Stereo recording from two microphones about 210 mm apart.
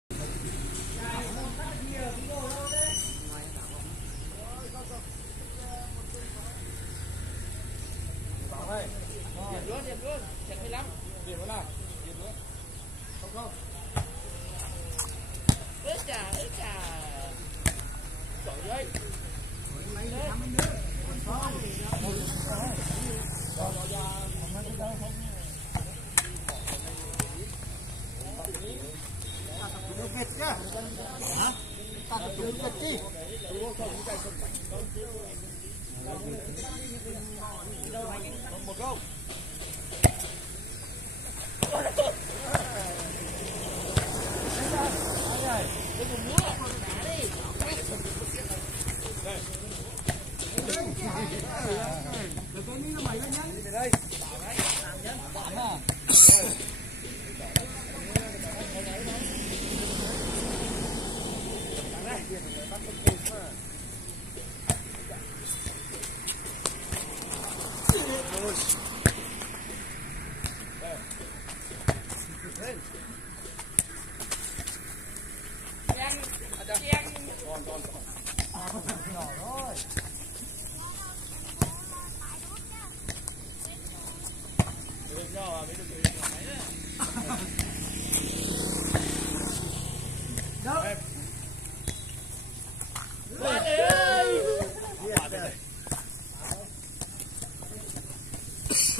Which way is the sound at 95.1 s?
10° left (ahead or behind).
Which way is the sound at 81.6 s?
Centre (ahead or behind).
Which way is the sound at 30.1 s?
10° left (ahead or behind).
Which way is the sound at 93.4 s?
5° right (ahead or behind).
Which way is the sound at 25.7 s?
15° left (ahead or behind).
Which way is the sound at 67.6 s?
15° left (ahead or behind).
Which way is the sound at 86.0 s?
Centre (ahead or behind).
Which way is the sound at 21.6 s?
35° right (ahead or behind).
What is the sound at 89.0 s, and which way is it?
Vehicle, 5° left (ahead or behind).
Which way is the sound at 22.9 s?
Centre (ahead or behind).